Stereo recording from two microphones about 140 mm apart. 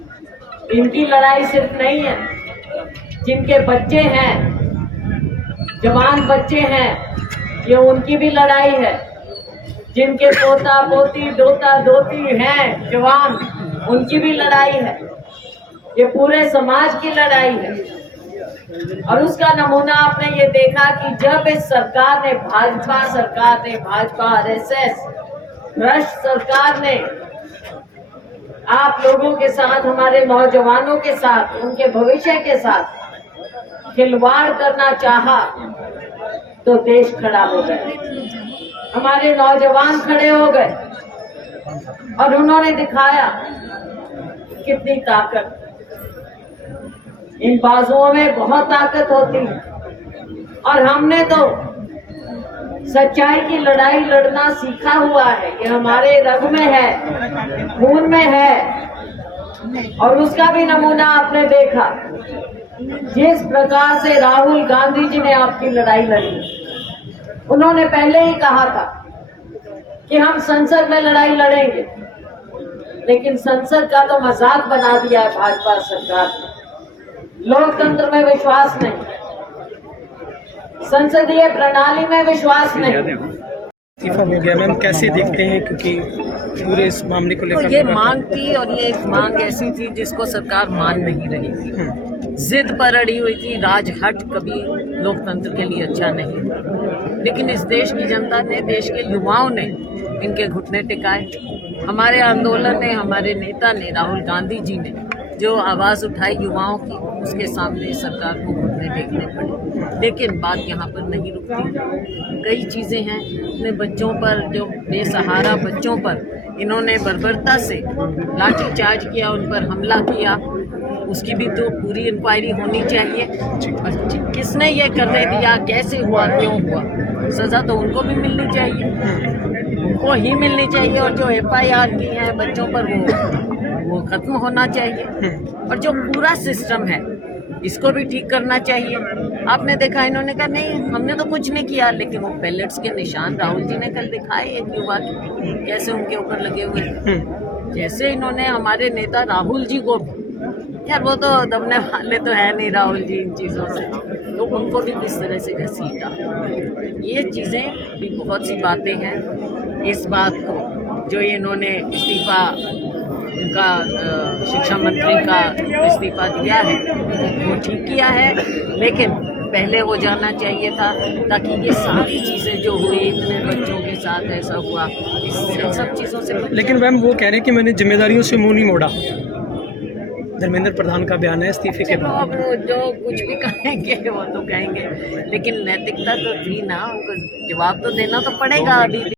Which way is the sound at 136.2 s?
15° left (ahead or behind).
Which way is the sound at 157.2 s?
20° left (ahead or behind).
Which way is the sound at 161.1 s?
20° left (ahead or behind).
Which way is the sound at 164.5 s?
20° left (ahead or behind).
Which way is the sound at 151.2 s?
15° left (ahead or behind).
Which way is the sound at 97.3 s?
15° left (ahead or behind).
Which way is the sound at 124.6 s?
15° left (ahead or behind).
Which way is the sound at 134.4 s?
15° left (ahead or behind).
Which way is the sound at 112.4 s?
15° left (ahead or behind).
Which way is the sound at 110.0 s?
15° left (ahead or behind).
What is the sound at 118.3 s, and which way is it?
Speech, 20° left (ahead or behind).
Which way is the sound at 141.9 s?
15° left (ahead or behind).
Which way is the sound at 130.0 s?
20° left (ahead or behind).